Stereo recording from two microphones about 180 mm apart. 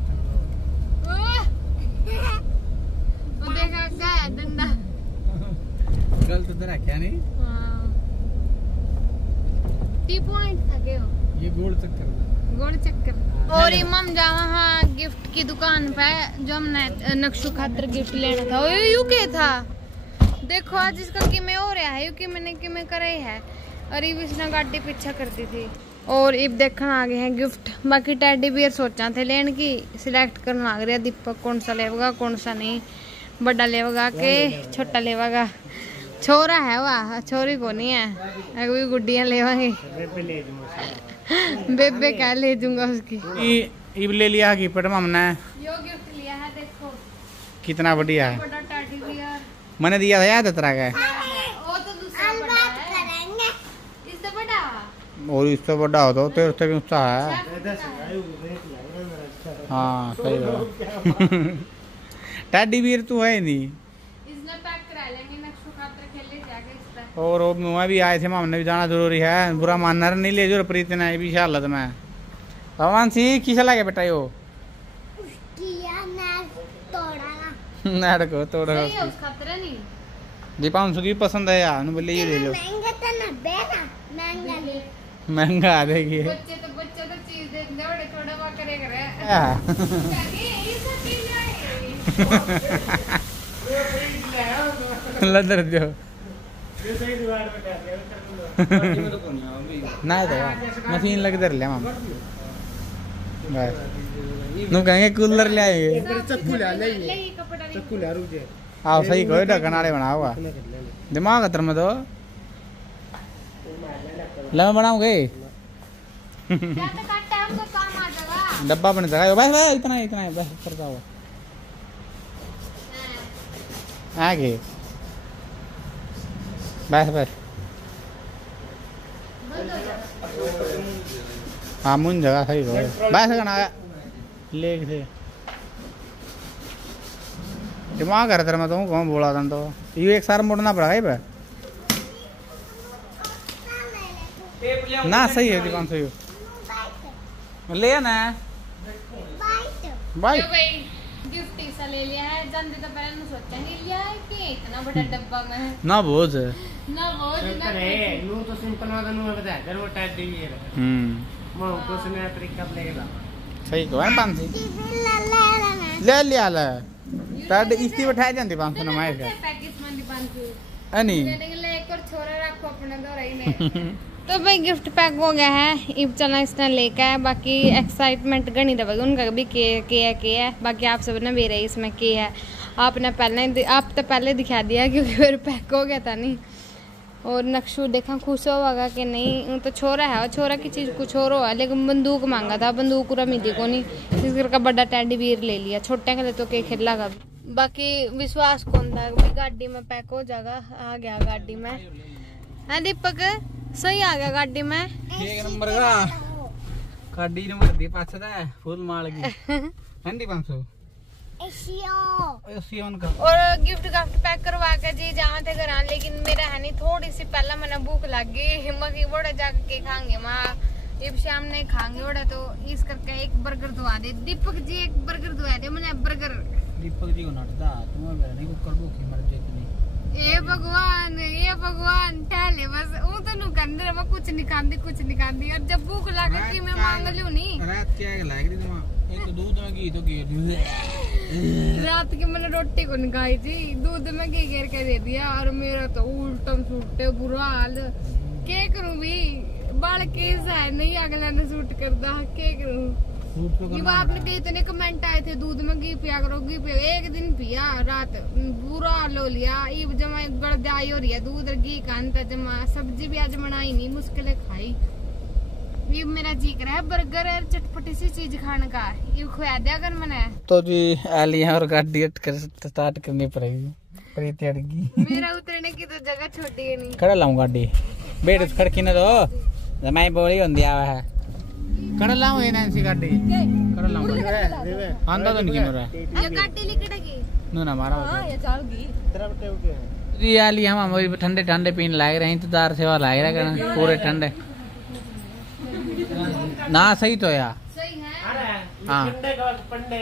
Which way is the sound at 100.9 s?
30° left (ahead or behind).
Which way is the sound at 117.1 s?
15° left (ahead or behind).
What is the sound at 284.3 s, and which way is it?
Speech, 30° right (ahead or behind).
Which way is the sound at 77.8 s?
5° right (ahead or behind).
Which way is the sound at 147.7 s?
15° left (ahead or behind).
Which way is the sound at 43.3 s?
5° left (ahead or behind).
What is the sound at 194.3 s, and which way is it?
Speech, 10° left (ahead or behind).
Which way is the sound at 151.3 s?
30° left (ahead or behind).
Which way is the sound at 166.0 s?
Centre (ahead or behind).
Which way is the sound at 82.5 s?
45° left (ahead or behind).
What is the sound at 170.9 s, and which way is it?
Speech, 5° left (ahead or behind).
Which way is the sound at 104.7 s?
20° left (ahead or behind).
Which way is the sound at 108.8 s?
25° left (ahead or behind).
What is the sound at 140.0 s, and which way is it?
Speech, 15° left (ahead or behind).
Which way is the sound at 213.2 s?
10° left (ahead or behind).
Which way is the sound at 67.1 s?
Centre (ahead or behind).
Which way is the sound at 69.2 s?
10° left (ahead or behind).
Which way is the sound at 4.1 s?
20° left (ahead or behind).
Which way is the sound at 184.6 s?
15° left (ahead or behind).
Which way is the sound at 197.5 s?
25° right (ahead or behind).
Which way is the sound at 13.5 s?
15° left (ahead or behind).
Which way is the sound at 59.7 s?
5° left (ahead or behind).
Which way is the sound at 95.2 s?
15° left (ahead or behind).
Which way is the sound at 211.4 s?
35° right (ahead or behind).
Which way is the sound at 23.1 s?
15° left (ahead or behind).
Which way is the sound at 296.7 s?
25° left (ahead or behind).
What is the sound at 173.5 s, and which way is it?
Speech, 5° left (ahead or behind).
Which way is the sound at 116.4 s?
5° left (ahead or behind).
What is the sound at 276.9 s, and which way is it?
Speech, 35° left (ahead or behind).